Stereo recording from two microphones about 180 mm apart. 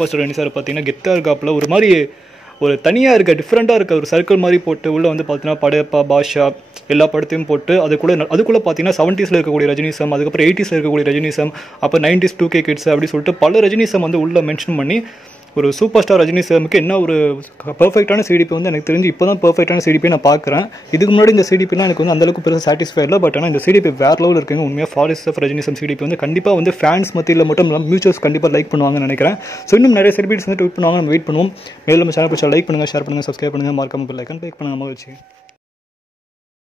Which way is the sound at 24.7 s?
Centre (ahead or behind).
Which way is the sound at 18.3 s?
15° left (ahead or behind).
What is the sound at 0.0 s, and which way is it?
Speech, centre (ahead or behind).